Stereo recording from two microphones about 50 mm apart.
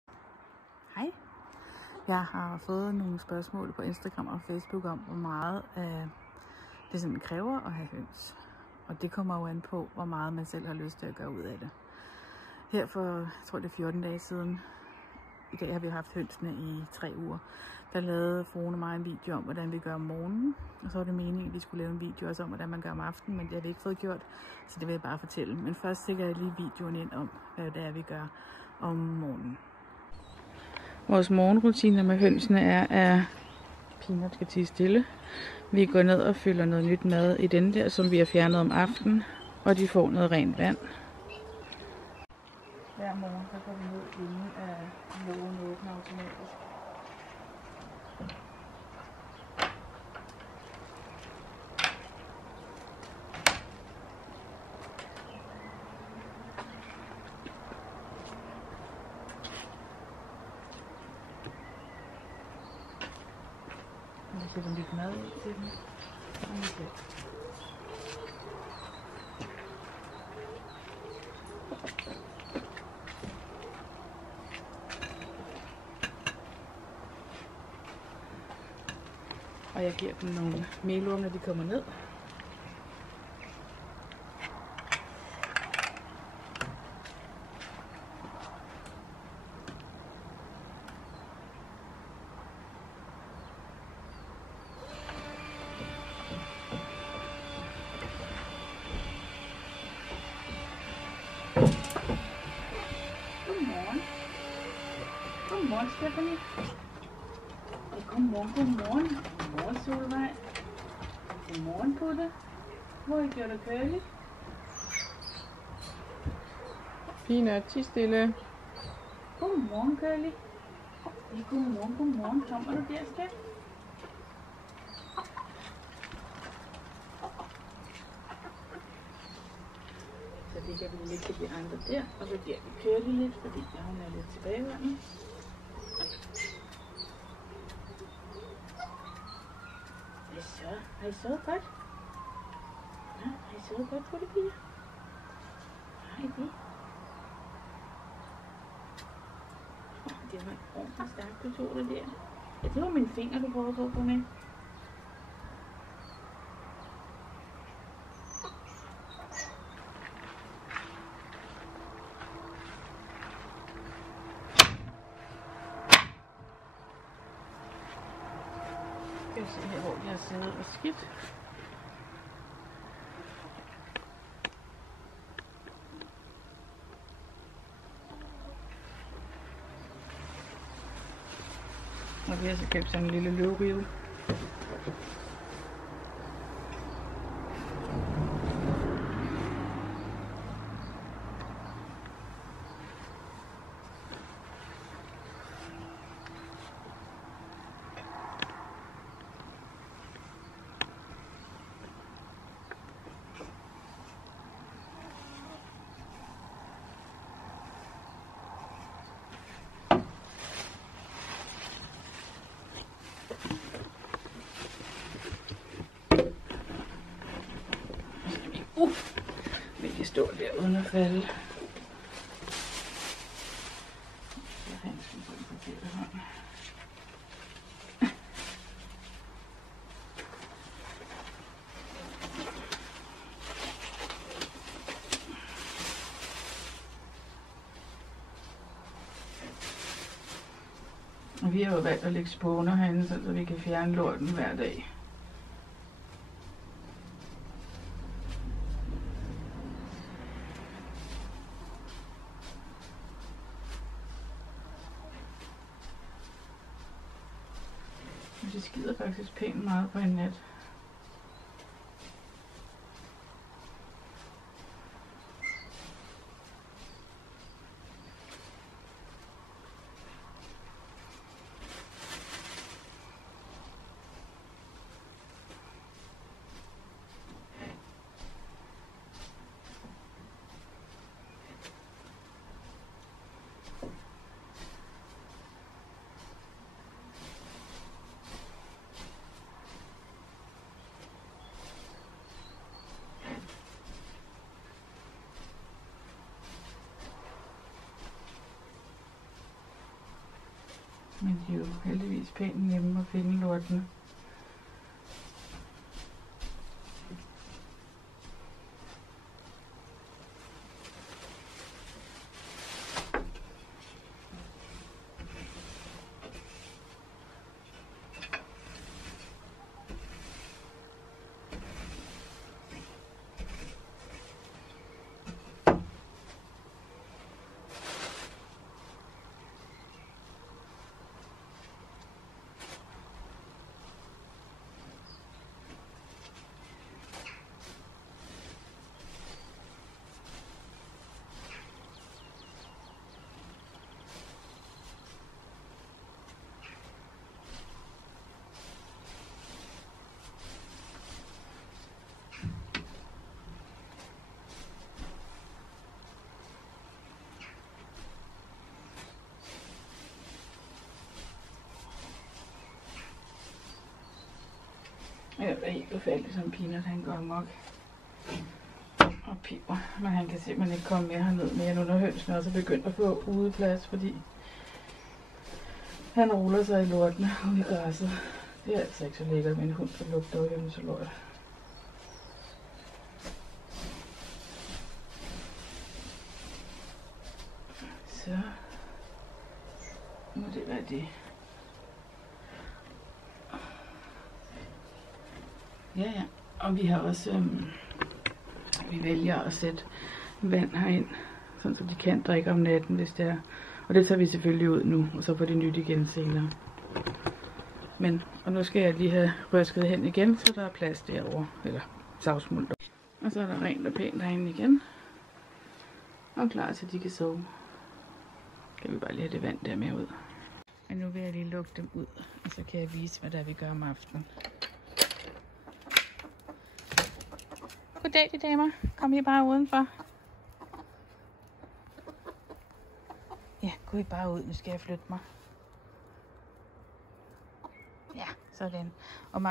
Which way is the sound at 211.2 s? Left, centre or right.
Right.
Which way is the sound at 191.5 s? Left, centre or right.
Centre.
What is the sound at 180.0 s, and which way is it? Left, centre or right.
Vehicle, right.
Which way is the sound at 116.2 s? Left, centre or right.
Centre.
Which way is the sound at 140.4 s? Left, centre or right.
Centre.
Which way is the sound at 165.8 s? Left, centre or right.
Centre.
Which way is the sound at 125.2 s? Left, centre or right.
Centre.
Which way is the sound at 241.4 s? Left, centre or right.
Centre.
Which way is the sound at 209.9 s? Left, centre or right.
Centre.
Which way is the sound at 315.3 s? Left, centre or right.
Centre.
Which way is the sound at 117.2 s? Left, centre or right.
Right.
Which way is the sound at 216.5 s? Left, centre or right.
Left.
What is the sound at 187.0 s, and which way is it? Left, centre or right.
Vehicle, right.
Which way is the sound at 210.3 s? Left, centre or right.
Right.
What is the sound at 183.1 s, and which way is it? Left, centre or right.
Speech, right.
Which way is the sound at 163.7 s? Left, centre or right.
Right.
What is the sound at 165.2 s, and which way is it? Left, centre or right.
Vehicle, centre.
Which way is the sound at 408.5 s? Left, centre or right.
Centre.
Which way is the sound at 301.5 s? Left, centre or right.
Centre.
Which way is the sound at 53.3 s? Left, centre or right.
Centre.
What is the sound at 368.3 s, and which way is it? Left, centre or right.
Vehicle, centre.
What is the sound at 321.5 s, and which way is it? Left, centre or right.
Vehicle, centre.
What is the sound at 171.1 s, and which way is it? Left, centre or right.
Duck, centre.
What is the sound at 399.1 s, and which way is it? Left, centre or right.
Speech, right.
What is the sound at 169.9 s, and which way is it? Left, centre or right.
Speech, right.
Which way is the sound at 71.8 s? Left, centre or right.
Right.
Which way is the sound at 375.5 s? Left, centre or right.
Centre.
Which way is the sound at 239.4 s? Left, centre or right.
Centre.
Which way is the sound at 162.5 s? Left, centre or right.
Centre.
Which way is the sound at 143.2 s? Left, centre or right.
Centre.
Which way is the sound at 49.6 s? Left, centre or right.
Centre.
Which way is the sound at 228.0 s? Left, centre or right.
Centre.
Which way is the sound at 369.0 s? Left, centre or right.
Centre.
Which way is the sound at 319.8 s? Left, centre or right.
Centre.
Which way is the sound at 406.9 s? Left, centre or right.
Left.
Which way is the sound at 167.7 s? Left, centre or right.
Centre.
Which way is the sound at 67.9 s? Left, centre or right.
Centre.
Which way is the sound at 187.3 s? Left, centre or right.
Centre.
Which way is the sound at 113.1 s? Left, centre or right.
Centre.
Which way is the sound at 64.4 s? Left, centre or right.
Right.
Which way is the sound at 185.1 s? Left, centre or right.
Right.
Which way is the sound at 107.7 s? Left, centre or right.
Centre.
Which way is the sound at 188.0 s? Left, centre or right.
Centre.